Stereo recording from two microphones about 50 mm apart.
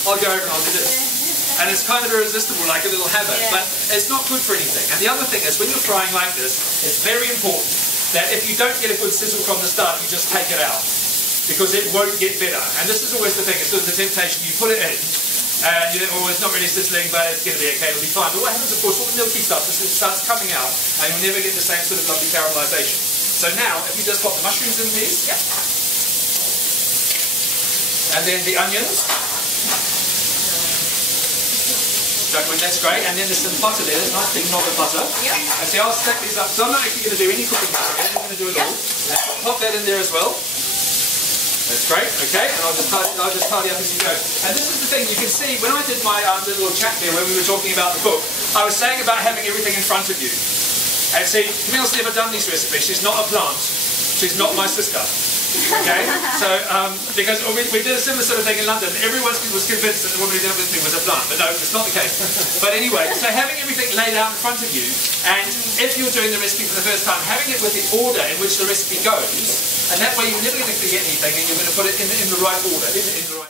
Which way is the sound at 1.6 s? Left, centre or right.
Centre.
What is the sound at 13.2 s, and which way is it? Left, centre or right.
Speech, centre.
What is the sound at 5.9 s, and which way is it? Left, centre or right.
Speech, centre.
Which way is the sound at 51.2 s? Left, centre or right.
Centre.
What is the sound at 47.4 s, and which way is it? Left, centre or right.
Speech, centre.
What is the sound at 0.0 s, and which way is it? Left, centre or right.
Sizzle, centre.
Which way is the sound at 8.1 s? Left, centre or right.
Centre.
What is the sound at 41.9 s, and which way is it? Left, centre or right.
Speech, centre.